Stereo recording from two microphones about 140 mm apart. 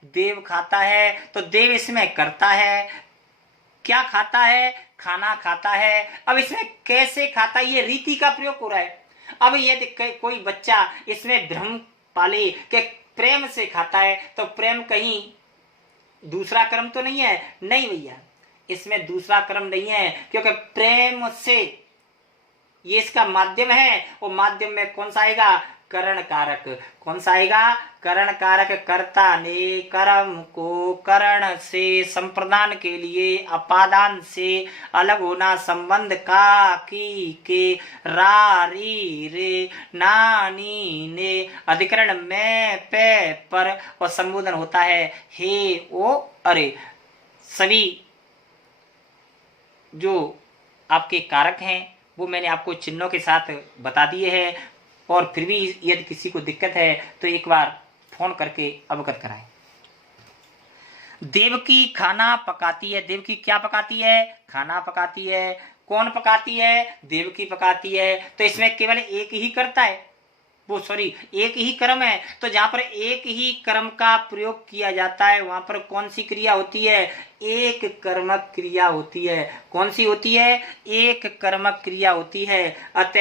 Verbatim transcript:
देव खाता है, तो देव इसमें करता है, क्या खाता है, खाना खाता है। अब इसमें कैसे खाता है, ये रीति का प्रयोग हो रहा है। अब यदि कोई बच्चा इसमें भ्रम पाले कि प्रेम से खाता है, तो प्रेम कहीं दूसरा क्रम तो नहीं है, नहीं भैया, इसमें दूसरा क्रम नहीं है, क्योंकि प्रेम से ये इसका माध्यम है। वो माध्यम में कौन सा आएगा, करण कारक। कौन सा आएगा, करण कारक। कर्ता ने कर्म को करण से संप्रदान के लिए अपादान से अलग होना संबंध का की के रा री रे ना नी ने अधिकरण में पे पर और संबोधन होता है हे ओ अरे। सभी जो आपके कारक हैं वो मैंने आपको चिन्हों के साथ बता दिए हैं, और फिर भी यदि किसी को दिक्कत है तो एक बार फोन करके अवगत कराएं। देवकी खाना पकाती है। देवकी क्या पकाती है, खाना पकाती है। कौन पकाती है, देवकी पकाती है। तो इसमें केवल एक ही करता है, वो सॉरी एक ही कर्म है। तो जहां पर एक ही कर्म का प्रयोग किया जाता है वहां पर कौन सी क्रिया होती है, एक कर्मक क्रिया होती है। कौन सी होती है, एक कर्मक क्रिया होती है। अतः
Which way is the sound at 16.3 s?
20° right (ahead or behind).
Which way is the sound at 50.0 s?
10° right (ahead or behind).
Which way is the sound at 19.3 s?
15° right (ahead or behind).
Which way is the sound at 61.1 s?
20° right (ahead or behind).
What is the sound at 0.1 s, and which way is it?
Speech, 15° right (ahead or behind).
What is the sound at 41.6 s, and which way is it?
Speech, 10° right (ahead or behind).